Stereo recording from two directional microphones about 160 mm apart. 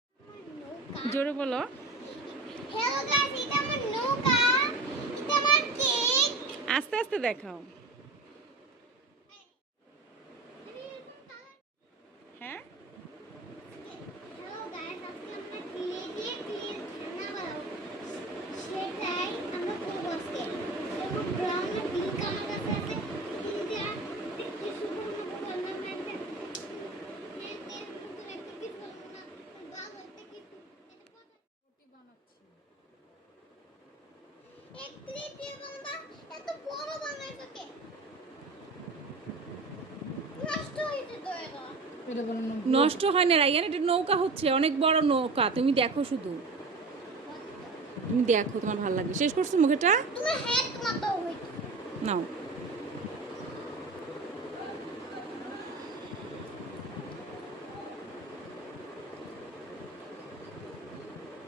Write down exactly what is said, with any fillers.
জোরে বলো। Hello guys, এটা আমার নৌকা, এটা আমার কেক। আস্তে আস্তে দেখাও। হ্যাঁ হ্যালো গাইস, আজকে আমরা ক্রিয়েটিভ ক্লিয়ার খানা বানাবো, সেটাই আমরা করব আজকে। এবং ব্রাউন পিঙ্ক আমার কাছে আছে, এটা দেখতে সুন্দর সুন্দর কালার আছে। এতে পুরো একটা কি বলবো না, ভালো একটা কি রুটি বানাচ্ছি। এক ক্রিয়েটিভ বানাবা, এত বড় বানাইছো কে? নষ্ট হইছে তো এটা। নষ্ট হয় না রাইয়ান, এটা নৌকা হচ্ছে, অনেক বড় নৌকা। তুমি দেখো, শুধু তুমি দেখো, তোমার ভালো লাগে। শেষ করছো মুখেটা? তোমার হেড তোমার তো হই নাও।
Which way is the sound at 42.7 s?
35° right (ahead or behind).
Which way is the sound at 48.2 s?
50° right (ahead or behind).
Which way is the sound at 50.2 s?
5° left (ahead or behind).